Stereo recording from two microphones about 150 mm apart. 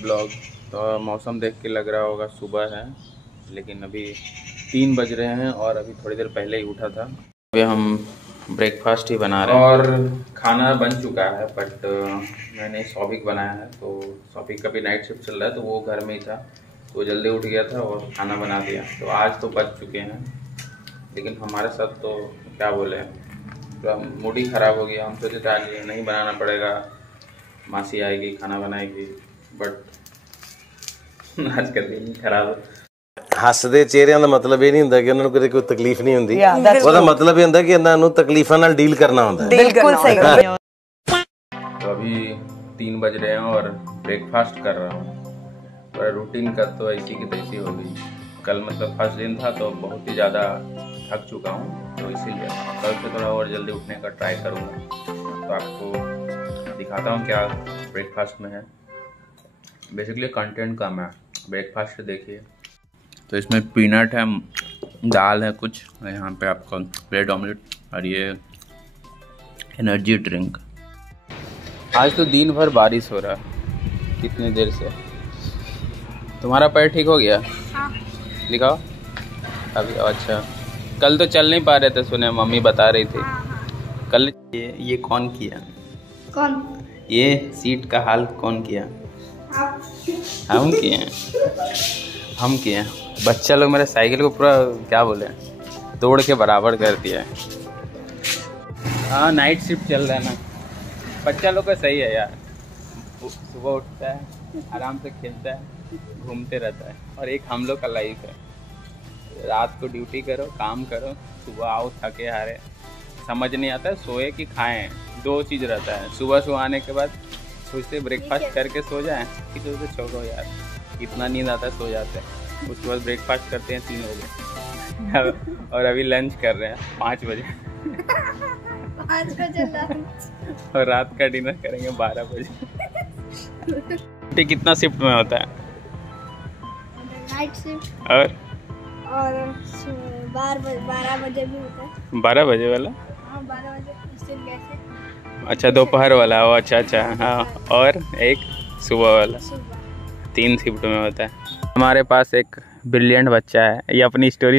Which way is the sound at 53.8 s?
20° left (ahead or behind).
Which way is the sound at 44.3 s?
20° left (ahead or behind).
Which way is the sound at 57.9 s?
15° left (ahead or behind).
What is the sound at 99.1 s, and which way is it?
A man's voice, 15° right (ahead or behind).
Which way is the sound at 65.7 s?
Centre (ahead or behind).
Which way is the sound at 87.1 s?
5° left (ahead or behind).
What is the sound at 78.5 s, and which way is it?
A man's voice, centre (ahead or behind).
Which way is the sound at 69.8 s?
10° right (ahead or behind).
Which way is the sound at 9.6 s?
15° right (ahead or behind).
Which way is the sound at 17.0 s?
15° right (ahead or behind).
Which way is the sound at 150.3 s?
10° right (ahead or behind).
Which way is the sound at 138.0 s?
5° right (ahead or behind).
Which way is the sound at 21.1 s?
15° right (ahead or behind).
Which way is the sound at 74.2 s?
20° left (ahead or behind).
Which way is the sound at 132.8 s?
55° right (ahead or behind).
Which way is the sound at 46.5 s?
20° left (ahead or behind).